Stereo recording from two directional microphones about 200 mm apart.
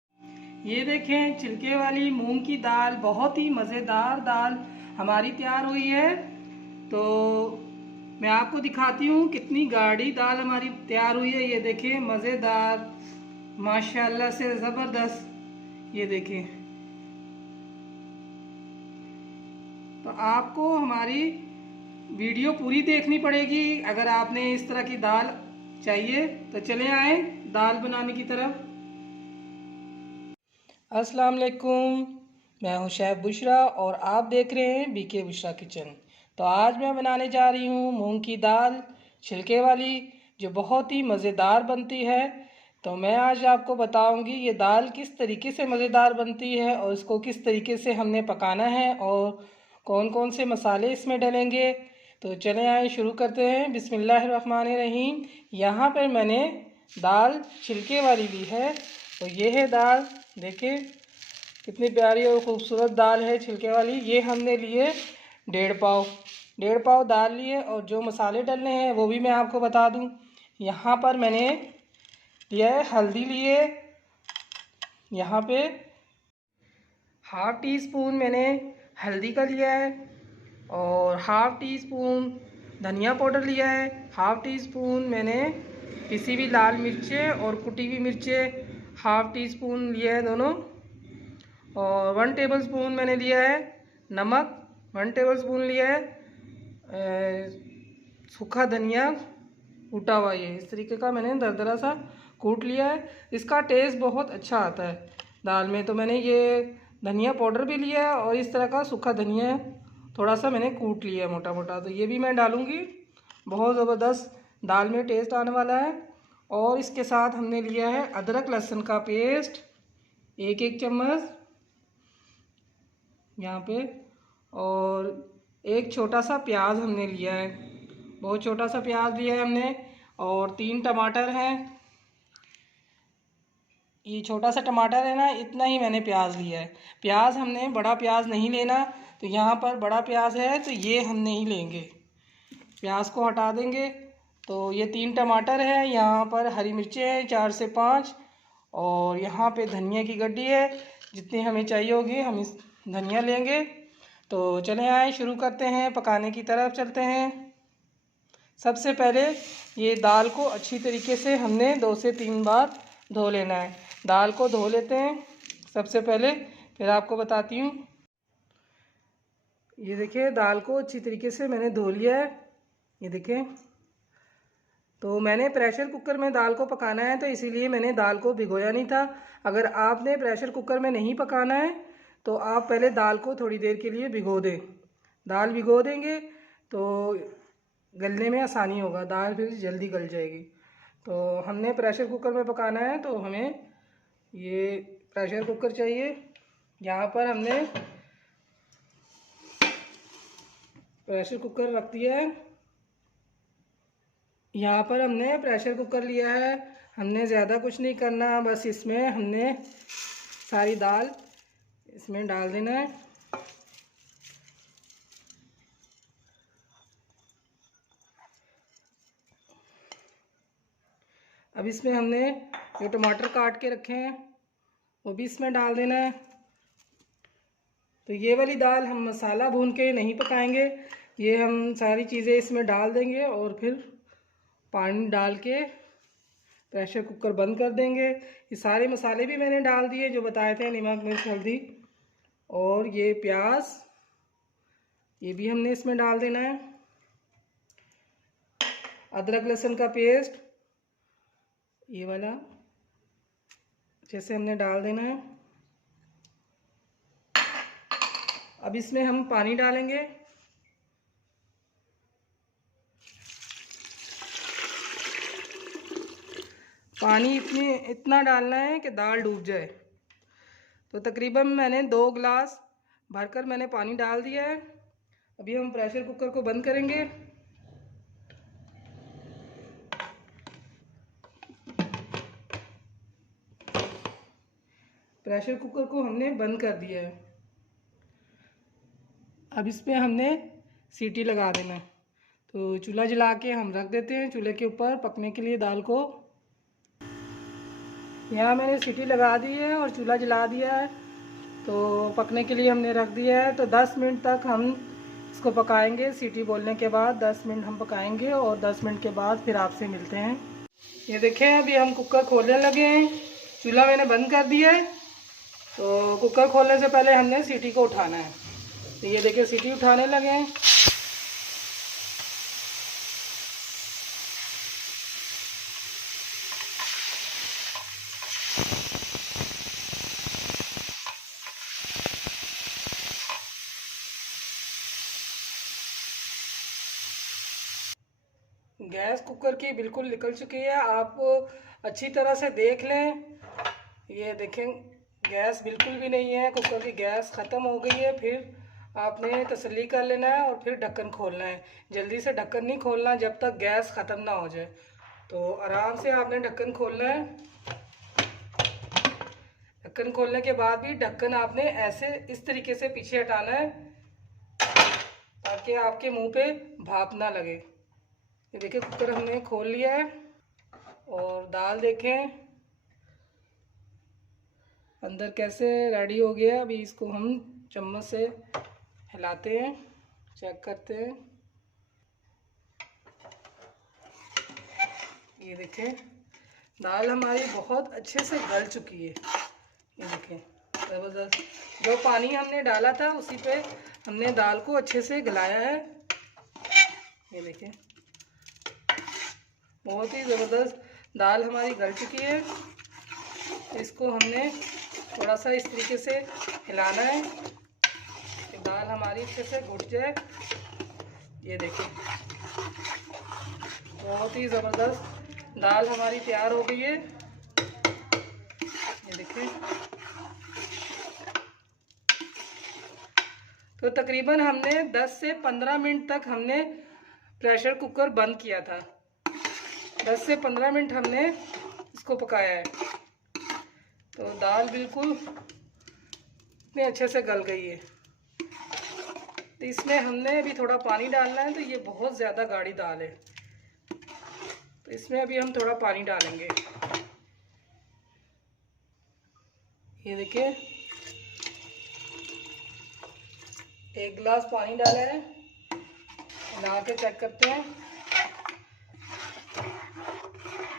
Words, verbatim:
ये देखें छिलके वाली मूंग की दाल, बहुत ही मज़ेदार दाल हमारी तैयार हुई है। तो मैं आपको दिखाती हूँ कितनी गाढ़ी दाल हमारी तैयार हुई है। ये देखें मज़ेदार, माशाल्लाह से ज़बरदस्त। ये देखें, तो आपको हमारी वीडियो पूरी देखनी पड़ेगी अगर आपने इस तरह की दाल चाहिए। तो चले आए दाल बनाने की तरफ। अस्सलाम वालेकुम, मैं हूं शेफ़ बुशरा और आप देख रहे हैं बीके बुशरा किचन। तो आज मैं बनाने जा रही हूं मूंग की दाल छिलके वाली, जो बहुत ही मज़ेदार बनती है। तो मैं आज आपको बताऊंगी ये दाल किस तरीके से मज़ेदार बनती है और इसको किस तरीके से हमने पकाना है और कौन कौन से मसाले इसमें डलेंगे। तो चले आए शुरू करते हैं। बिस्मिल्लाहिर्रहमानिर्रहीम। यहाँ पर मैंने दाल छिलके वाली ली है। तो ये है दाल, देखिए कितनी प्यारी और ख़ूबसूरत दाल है छिलके वाली। ये हमने लिए डेढ़ पाव डेढ़ पाव दाल लिए। और जो मसाले डलने हैं वो भी मैं आपको बता दूं। यहाँ पर मैंने लिया है हल्दी लिए, यहाँ पे हाफ़ टी स्पून मैंने हल्दी का लिया है और हाफ़ टी स्पून धनिया पाउडर लिया है। हाफ़ टी स्पून मैंने पिसी हुई लाल मिर्चें और कुटी हुई मिर्चें हाफ़ टी स्पून लिया है दोनों। और वन टेबल स्पून मैंने लिया है नमक, वन टेबल स्पून लिया है सूखा धनिया कूटा हुआ, ये इस तरीके का मैंने दरदरा सा कूट लिया है। इसका टेस्ट बहुत अच्छा आता है दाल में। तो मैंने ये धनिया पाउडर भी लिया है और इस तरह का सूखा धनिया थोड़ा सा मैंने कूट लिया है मोटा मोटा। तो ये भी मैं डालूँगी, बहुत ज़बरदस्त दाल में टेस्ट आने वाला है। और इसके साथ हमने लिया है अदरक लहसुन का पेस्ट, एक एक चम्मच यहाँ पे। और एक छोटा सा प्याज हमने लिया है, बहुत छोटा सा प्याज लिया है हमने। और तीन टमाटर हैं, ये छोटा सा टमाटर है ना, इतना ही मैंने प्याज लिया है। प्याज हमने बड़ा प्याज नहीं लेना, तो यहाँ पर बड़ा प्याज है तो ये हम नहीं लेंगे, प्याज को हटा देंगे। तो ये तीन टमाटर है, यहाँ पर हरी मिर्चें हैं चार से पाँच, और यहाँ पे धनिया की गड्डी है, जितनी हमें चाहिए होगी हम इस धनिया लेंगे। तो चले आए शुरू करते हैं, पकाने की तरफ चलते हैं। सबसे पहले ये दाल को अच्छी तरीके से हमने दो से तीन बार धो लेना है। दाल को धो लेते हैं सबसे पहले, फिर आपको बताती हूँ। ये देखिए दाल को अच्छी तरीके से मैंने धो लिया है, ये देखिए। तो मैंने प्रेशर कुकर में दाल को पकाना है, तो इसीलिए मैंने दाल को भिगोया नहीं था। अगर आपने प्रेशर कुकर में नहीं पकाना है तो आप पहले दाल को थोड़ी देर के लिए भिगो दें। दाल भिगो देंगे तो गलने में आसानी होगा, दाल फिर जल्दी गल जाएगी। तो हमने प्रेशर कुकर में पकाना है, तो हमें ये प्रेशर कुकर चाहिए। यहाँ पर हमने प्रेशर कुकर रख दिया है। यहाँ पर हमने प्रेशर कुकर लिया है, हमने ज़्यादा कुछ नहीं करना, बस इसमें हमने सारी दाल इसमें डाल देना है। अब इसमें हमने जो टमाटर काट के रखे हैं वो भी इसमें डाल देना है। तो ये वाली दाल हम मसाला भून के नहीं पकाएंगे, ये हम सारी चीज़ें इसमें डाल देंगे और फिर पानी डाल के प्रेशर कुकर बंद कर देंगे। ये सारे मसाले भी मैंने डाल दिए जो बताए थे, नमक मिर्च हल्दी और ये प्याज ये भी हमने इसमें डाल देना है। अदरक लहसुन का पेस्ट ये वाला जैसे हमने डाल देना है। अब इसमें हम पानी डालेंगे। पानी इतनी इतना डालना है कि दाल डूब जाए। तो तकरीबन मैंने दो गिलास भरकर मैंने पानी डाल दिया है। अभी हम प्रेशर कुकर को बंद करेंगे। प्रेशर कुकर को हमने बंद कर दिया है। अब इस पे हमने सीटी लगा देना। तो चूल्हा जला के हम रख देते हैं चूल्हे के ऊपर पकने के लिए दाल को। यहाँ मैंने सीटी लगा दी है और चूल्हा जला दिया है। तो पकने के लिए हमने रख दिया है। तो दस मिनट तक हम इसको पकाएंगे। सीटी बोलने के बाद दस मिनट हम पकाएंगे और दस मिनट के बाद फिर आपसे मिलते हैं। ये देखें अभी हम कुकर खोलने लगे हैं। चूल्हा मैंने बंद कर दिया है। तो कुकर खोलने से पहले हमने सीटी को उठाना है। तो ये देखिए सीटी उठाने लगे हैं। गैस कुकर की बिल्कुल निकल चुकी है। आप अच्छी तरह से देख लें। ये देखें गैस बिल्कुल भी नहीं है। कुकर की गैस ख़त्म हो गई है। फिर आपने तसल्ली कर लेना है और फिर ढक्कन खोलना है। जल्दी से ढक्कन नहीं खोलना जब तक गैस ख़त्म ना हो जाए। तो आराम से आपने ढक्कन खोलना है। ढक्कन खोलने के बाद भी ढक्कन आपने ऐसे इस तरीके से पीछे हटाना है ताकि आपके मुंह पे भाप ना लगे। ये देखिए कुकर हमने खोल लिया है और दाल देखें अंदर कैसे रेडी हो गया। अभी इसको हम चम्मच से हिलाते हैं, चेक करते हैं। ये देखें दाल हमारी बहुत अच्छे से गल चुकी है। ये देखें ज़बरदस्त। जो पानी हमने डाला था उसी पे हमने दाल को अच्छे से गलाया है। ये देखें बहुत ही ज़बरदस्त दाल हमारी गल चुकी है। इसको हमने थोड़ा सा इस तरीके से हिलाना है कि दाल हमारी अच्छे से घुट जाए। ये देखें बहुत ही ज़बरदस्त दाल हमारी तैयार हो गई है। ये देखें तो तकरीबन हमने दस से पंद्रह मिनट तक हमने प्रेशर कुकर बंद किया था। दस से पंद्रह मिनट हमने इसको पकाया है। तो दाल बिल्कुल इतने अच्छे से गल गई है। तो इसमें हमने अभी थोड़ा पानी डालना है। तो ये बहुत ज़्यादा गाढ़ी दाल है। तो इसमें अभी हम थोड़ा पानी डालेंगे। ये देखिए एक गिलास पानी डाला है। हिला के चेक करते हैं।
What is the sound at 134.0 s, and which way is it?
A woman's voice, centre (ahead or behind).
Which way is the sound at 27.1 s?
10° left (ahead or behind).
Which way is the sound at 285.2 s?
50° left (ahead or behind).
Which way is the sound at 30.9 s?
5° left (ahead or behind).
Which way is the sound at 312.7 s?
45° right (ahead or behind).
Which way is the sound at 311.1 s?
45° right (ahead or behind).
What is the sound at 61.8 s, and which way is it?
Speech, centre (ahead or behind).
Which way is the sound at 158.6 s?
5° left (ahead or behind).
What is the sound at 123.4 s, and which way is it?
A woman's voice, 5° right (ahead or behind).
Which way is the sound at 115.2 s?
Centre (ahead or behind).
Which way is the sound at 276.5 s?
50° left (ahead or behind).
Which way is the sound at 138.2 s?
Centre (ahead or behind).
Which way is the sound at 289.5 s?
40° left (ahead or behind).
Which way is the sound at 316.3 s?
40° right (ahead or behind).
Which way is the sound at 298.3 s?
15° left (ahead or behind).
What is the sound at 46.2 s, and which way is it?
Speech, centre (ahead or behind).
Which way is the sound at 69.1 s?
Centre (ahead or behind).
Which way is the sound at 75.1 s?
5° left (ahead or behind).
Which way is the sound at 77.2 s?
Centre (ahead or behind).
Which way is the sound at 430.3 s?
55° right (ahead or behind).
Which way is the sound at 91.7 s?
Centre (ahead or behind).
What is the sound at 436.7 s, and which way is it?
Speech, 50° right (ahead or behind).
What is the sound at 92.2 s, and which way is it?
Speech, centre (ahead or behind).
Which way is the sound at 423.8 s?
60° right (ahead or behind).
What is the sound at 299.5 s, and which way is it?
A woman's voice, 15° left (ahead or behind).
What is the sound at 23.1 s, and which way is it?
Speech, centre (ahead or behind).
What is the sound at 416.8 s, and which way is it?
Speech, 60° right (ahead or behind).